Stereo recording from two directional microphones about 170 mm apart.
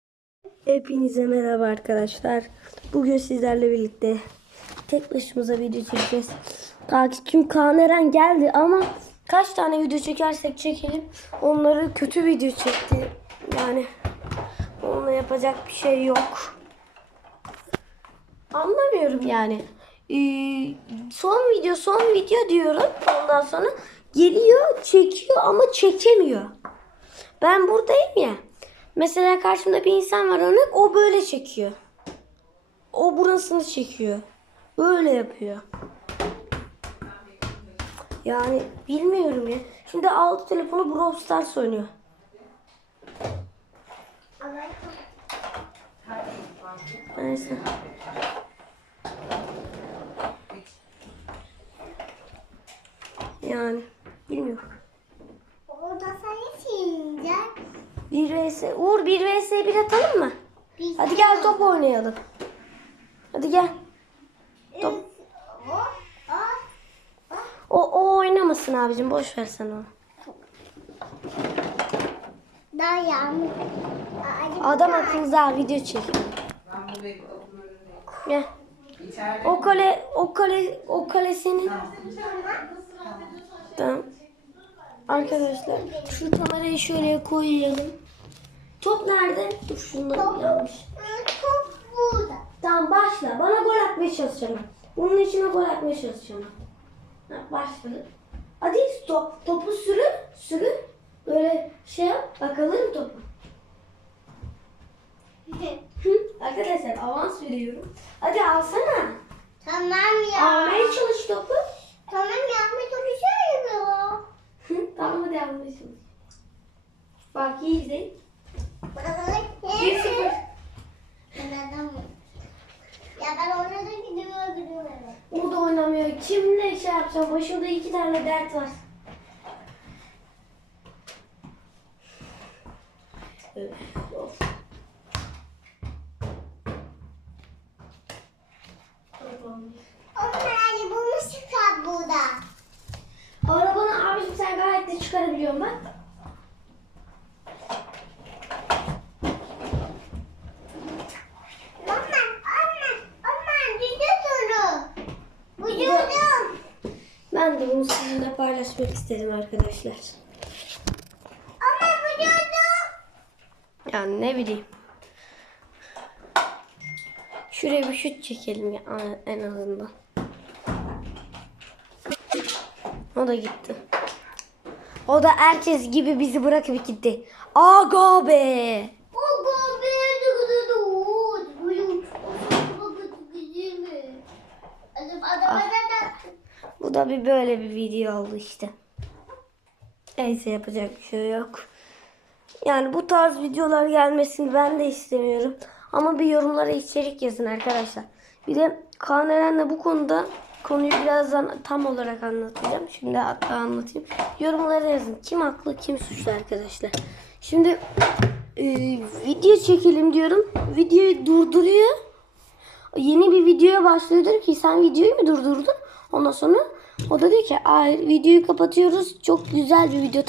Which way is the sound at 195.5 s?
5° left (ahead or behind).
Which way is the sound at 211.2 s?
20° right (ahead or behind).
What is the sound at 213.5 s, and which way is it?
A woman's voice, 60° right (ahead or behind).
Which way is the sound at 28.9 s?
5° right (ahead or behind).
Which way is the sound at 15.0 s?
15° right (ahead or behind).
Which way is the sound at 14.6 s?
Centre (ahead or behind).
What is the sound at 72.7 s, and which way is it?
A child's voice, 55° left (ahead or behind).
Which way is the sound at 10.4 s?
20° right (ahead or behind).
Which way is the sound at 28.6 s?
15° left (ahead or behind).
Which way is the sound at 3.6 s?
15° right (ahead or behind).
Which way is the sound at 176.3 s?
5° right (ahead or behind).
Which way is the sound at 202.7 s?
10° left (ahead or behind).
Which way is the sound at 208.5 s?
20° right (ahead or behind).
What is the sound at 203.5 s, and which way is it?
A woman's voice, centre (ahead or behind).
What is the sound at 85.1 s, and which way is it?
A woman's voice, 15° left (ahead or behind).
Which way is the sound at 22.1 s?
5° right (ahead or behind).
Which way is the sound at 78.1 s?
20° right (ahead or behind).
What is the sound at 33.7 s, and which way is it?
A woman's voice, 25° right (ahead or behind).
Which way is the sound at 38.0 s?
15° right (ahead or behind).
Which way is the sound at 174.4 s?
5° right (ahead or behind).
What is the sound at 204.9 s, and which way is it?
A woman's voice, centre (ahead or behind).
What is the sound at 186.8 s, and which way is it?
A woman's voice, 5° right (ahead or behind).